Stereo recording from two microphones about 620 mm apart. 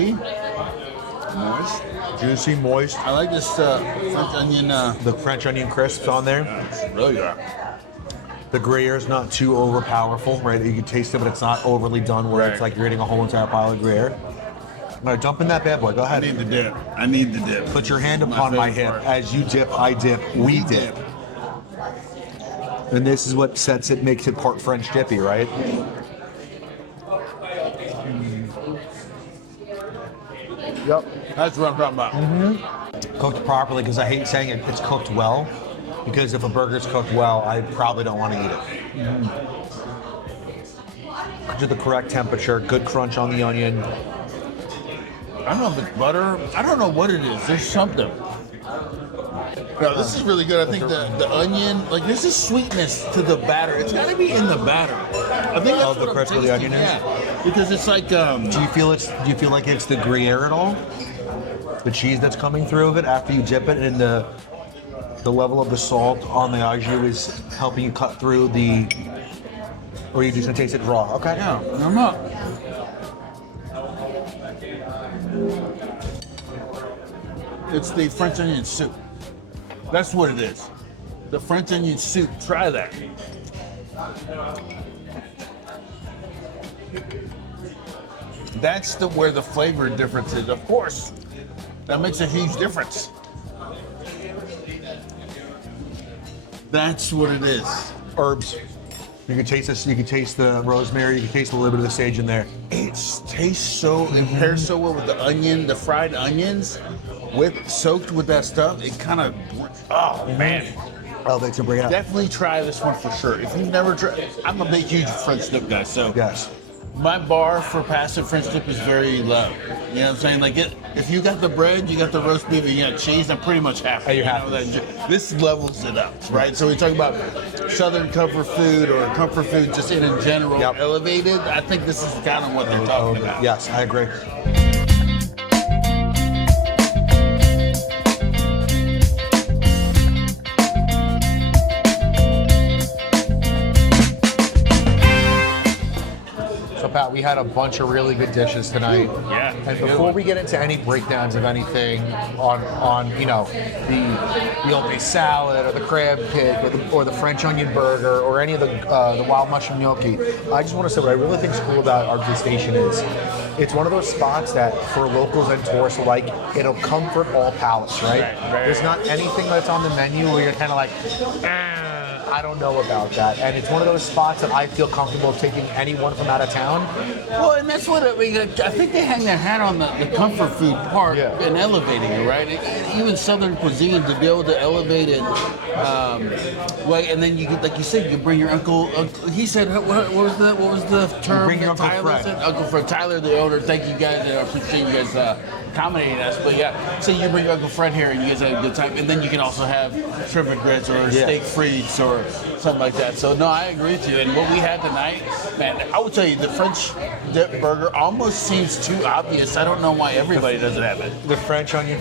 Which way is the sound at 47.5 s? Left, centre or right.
Right.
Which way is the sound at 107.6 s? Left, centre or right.
Right.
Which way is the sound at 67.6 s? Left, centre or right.
Left.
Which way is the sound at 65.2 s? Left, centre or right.
Left.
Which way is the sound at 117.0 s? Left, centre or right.
Right.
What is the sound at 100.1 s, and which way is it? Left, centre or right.
Speech, left.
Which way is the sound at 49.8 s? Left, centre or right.
Right.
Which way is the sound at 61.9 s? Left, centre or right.
Left.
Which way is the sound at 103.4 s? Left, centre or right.
Right.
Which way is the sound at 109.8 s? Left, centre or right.
Right.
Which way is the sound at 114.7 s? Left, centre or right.
Right.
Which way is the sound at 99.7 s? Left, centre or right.
Left.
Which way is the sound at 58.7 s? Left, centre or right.
Left.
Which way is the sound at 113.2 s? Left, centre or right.
Right.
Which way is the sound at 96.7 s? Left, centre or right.
Right.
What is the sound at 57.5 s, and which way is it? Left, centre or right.
Speech, right.